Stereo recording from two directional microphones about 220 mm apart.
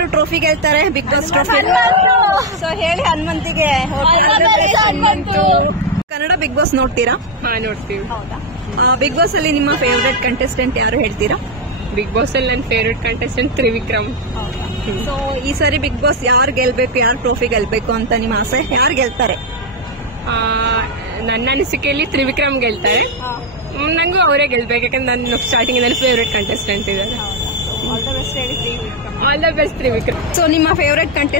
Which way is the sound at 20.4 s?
55° right (ahead or behind).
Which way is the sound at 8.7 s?
45° right (ahead or behind).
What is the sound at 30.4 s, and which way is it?
Speech, 45° left (ahead or behind).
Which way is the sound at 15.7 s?
50° right (ahead or behind).